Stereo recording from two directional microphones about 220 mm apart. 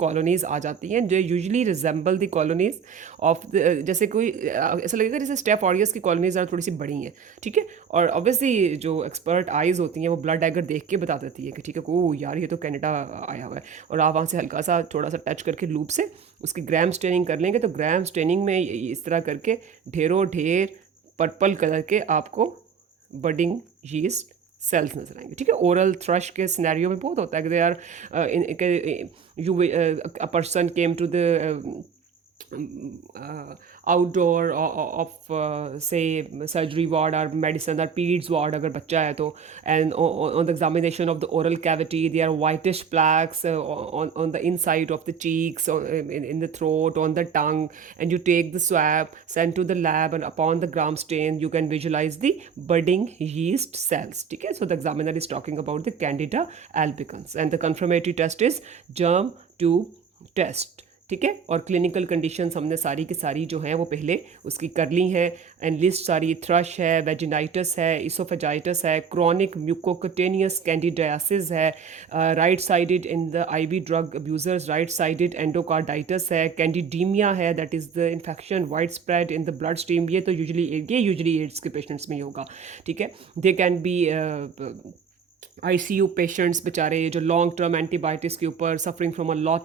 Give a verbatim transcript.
Colonies आ जाती हैं जो usually resemble the colonies of जैसे कोई ऐसा लगेगा जैसे स्टेफ ऑरियस की कॉलोनीज़ थोड़ी सी बड़ी हैं, ठीक है। और ऑब्वियसली जो एक्सपर्ट आइज़ होती हैं वो ब्लड डैगर देख के बता देती है कि ठीक है ओ यार ये तो कनाडा आया हुआ है, और आप वहाँ से हल्का सा थोड़ा सा टच करके लूप से उसकी ग्राम स्टेनिंग कर लेंगे तो ग्राम स्टेनिंग में इस तरह करके ढेरों ढेर पर्पल कलर के आपको बडिंग यीस्ट सेल्स नजर आएंगे, ठीक है। ओरल थ्रश के सिनेरियो में बहुत होता है कि they are you a person came to the outdoor of से सर्जरी वार्ड और मेडिसिन और पीड्स वार्ड अगर बच्चा है तो, and on the examination of the oral cavity they are whitish प्लैक्स on the inside of the cheeks in the throat on the tongue, and you take the swab send to the lab and upon the gram stand you can visualise the budding yeast sales, ठीक है। So the examiner is talking about the Candida albicans and the confirmatory test is germ tube test, ठीक है। और clinical conditions हमने सारी की सारी जो हैं वो पहले उसकी कर ली हैं, एंड लिस्ट सारी थ्रश है, वेजिनाइटिस है, इसोफेजाइटिस है, क्रॉनिक म्यूकोक्यूटेनियस कैंडिडियासिस है, right sided in the IV drug abusers right sided endocarditis है, कैंडिडीमिया है that is the infection wide spread in the blood stream, ये तो यूजुअली ये यूजुअली एड्स के पेशेंट्स में ही होगा, ठीक है। They can B I C you patients बेचारे जो लॉन्ग टर्म एंटीबायोटिक्स के ऊपर सफरिंग फ्रॉम अ लॉट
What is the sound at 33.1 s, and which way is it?
Speech, 40° right (ahead or behind).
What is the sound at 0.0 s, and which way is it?
Speech, 30° right (ahead or behind).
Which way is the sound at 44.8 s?
35° right (ahead or behind).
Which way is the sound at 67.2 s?
30° right (ahead or behind).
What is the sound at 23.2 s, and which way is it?
Speech, 35° right (ahead or behind).